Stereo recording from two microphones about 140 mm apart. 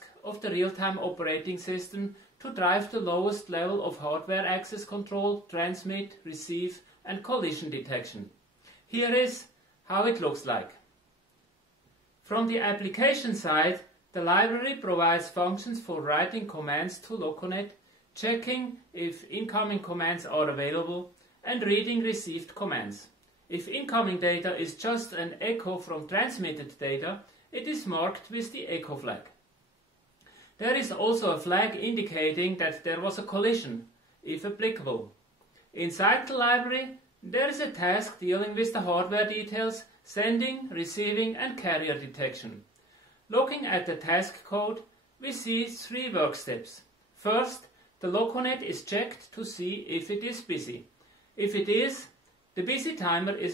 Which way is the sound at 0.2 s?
25° left (ahead or behind).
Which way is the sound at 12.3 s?
25° left (ahead or behind).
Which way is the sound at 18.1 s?
20° left (ahead or behind).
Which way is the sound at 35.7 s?
20° left (ahead or behind).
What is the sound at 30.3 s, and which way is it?
Speech, 20° left (ahead or behind).